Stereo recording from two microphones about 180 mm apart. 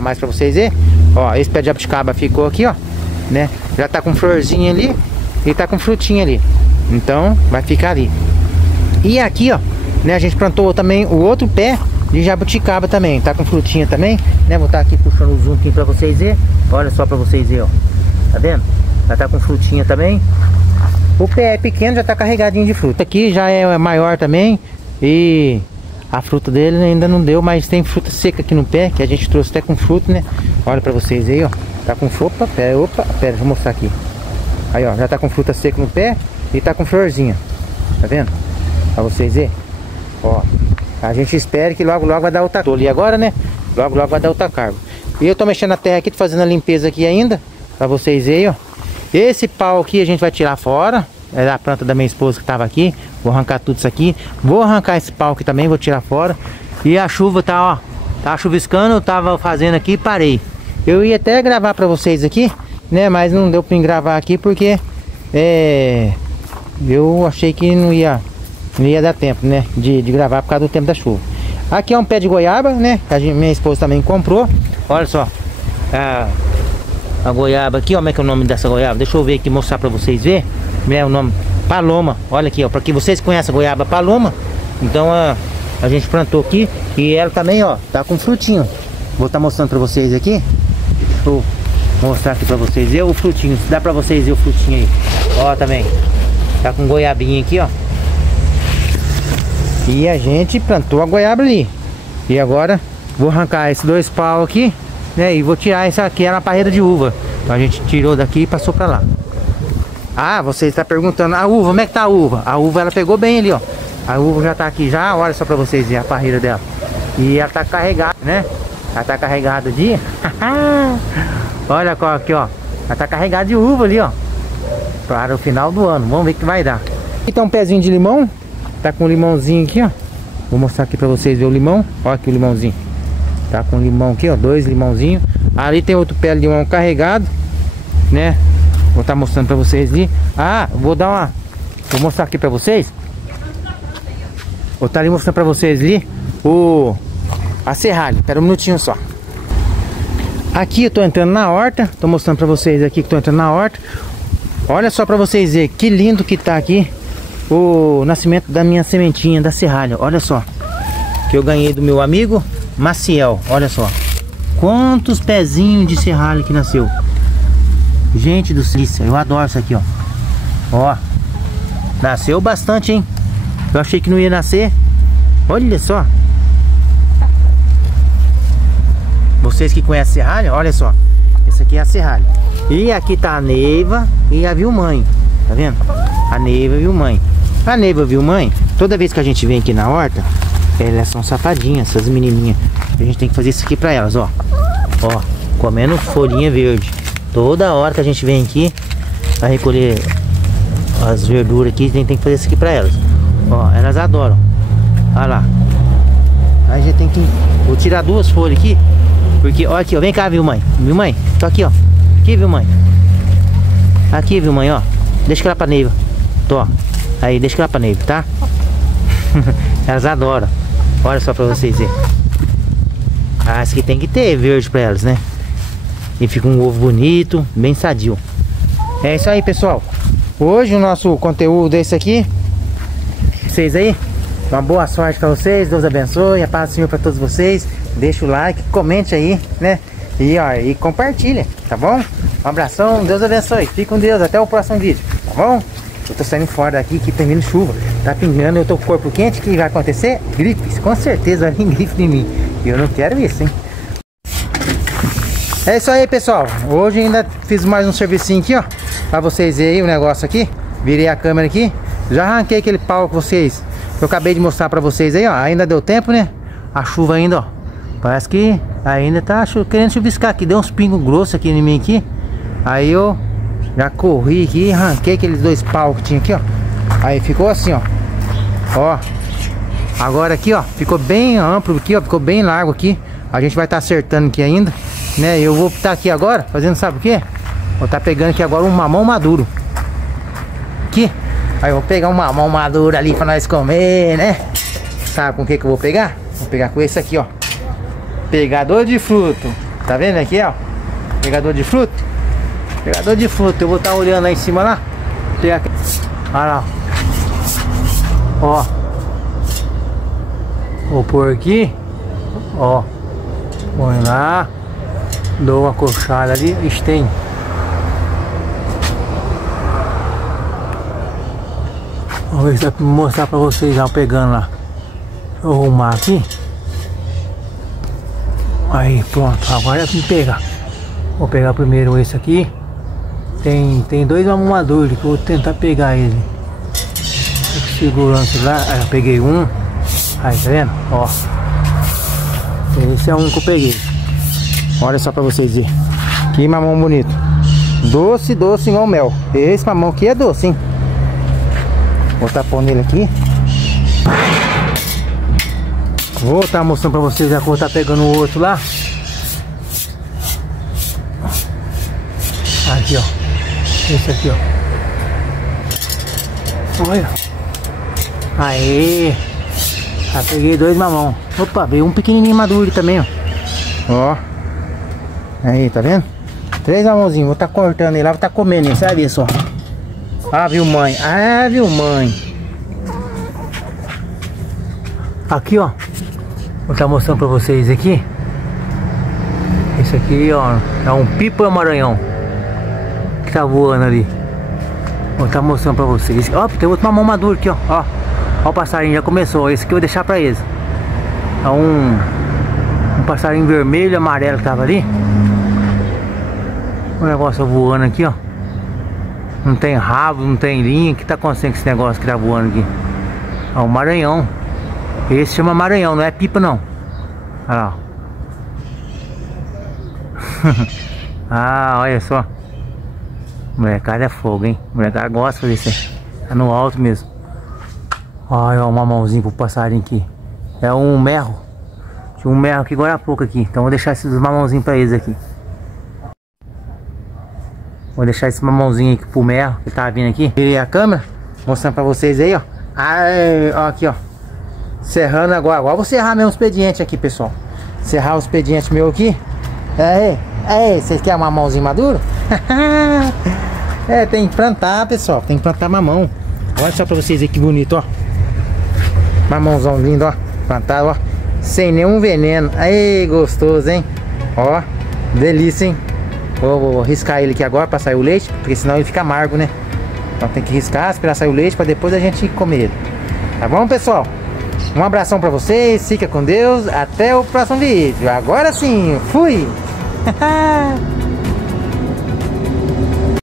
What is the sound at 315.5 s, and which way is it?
Speech, centre (ahead or behind).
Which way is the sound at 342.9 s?
15° left (ahead or behind).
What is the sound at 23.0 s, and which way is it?
Speech, 5° right (ahead or behind).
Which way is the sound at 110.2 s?
Centre (ahead or behind).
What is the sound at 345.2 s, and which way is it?
Speech, 25° left (ahead or behind).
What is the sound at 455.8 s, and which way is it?
Speech, 50° right (ahead or behind).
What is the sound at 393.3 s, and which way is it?
Speech, centre (ahead or behind).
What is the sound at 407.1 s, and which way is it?
Speech, 10° left (ahead or behind).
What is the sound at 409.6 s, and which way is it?
Speech, centre (ahead or behind).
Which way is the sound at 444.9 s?
20° right (ahead or behind).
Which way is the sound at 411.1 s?
Centre (ahead or behind).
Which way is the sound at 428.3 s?
20° right (ahead or behind).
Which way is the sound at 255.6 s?
Centre (ahead or behind).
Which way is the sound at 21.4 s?
10° right (ahead or behind).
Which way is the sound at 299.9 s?
Centre (ahead or behind).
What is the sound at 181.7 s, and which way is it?
Speech, 15° right (ahead or behind).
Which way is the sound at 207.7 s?
10° left (ahead or behind).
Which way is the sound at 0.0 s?
Centre (ahead or behind).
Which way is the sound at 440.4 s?
20° right (ahead or behind).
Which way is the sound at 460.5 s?
20° right (ahead or behind).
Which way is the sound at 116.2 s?
10° right (ahead or behind).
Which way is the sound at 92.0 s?
10° right (ahead or behind).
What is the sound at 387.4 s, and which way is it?
Speech, 55° left (ahead or behind).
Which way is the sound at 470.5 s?
10° right (ahead or behind).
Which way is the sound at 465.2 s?
20° right (ahead or behind).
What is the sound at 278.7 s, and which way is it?
Speech, 10° right (ahead or behind).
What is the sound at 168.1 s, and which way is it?
Speech, 10° right (ahead or behind).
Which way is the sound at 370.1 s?
15° left (ahead or behind).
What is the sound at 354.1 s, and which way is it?
Music, centre (ahead or behind).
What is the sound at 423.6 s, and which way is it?
Speech, centre (ahead or behind).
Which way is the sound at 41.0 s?
10° right (ahead or behind).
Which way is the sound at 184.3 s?
15° right (ahead or behind).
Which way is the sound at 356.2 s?
15° left (ahead or behind).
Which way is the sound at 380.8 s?
15° right (ahead or behind).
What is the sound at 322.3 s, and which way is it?
Speech, 10° right (ahead or behind).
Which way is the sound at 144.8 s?
15° right (ahead or behind).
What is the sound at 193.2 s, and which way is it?
Speech, centre (ahead or behind).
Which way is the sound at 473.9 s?
15° right (ahead or behind).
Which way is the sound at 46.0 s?
5° right (ahead or behind).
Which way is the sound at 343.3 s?
25° left (ahead or behind).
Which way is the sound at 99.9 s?
10° right (ahead or behind).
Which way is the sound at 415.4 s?
Centre (ahead or behind).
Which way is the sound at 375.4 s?
15° left (ahead or behind).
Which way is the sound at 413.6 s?
Centre (ahead or behind).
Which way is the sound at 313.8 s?
Centre (ahead or behind).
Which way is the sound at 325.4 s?
5° right (ahead or behind).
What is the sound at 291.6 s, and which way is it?
Speech, 5° right (ahead or behind).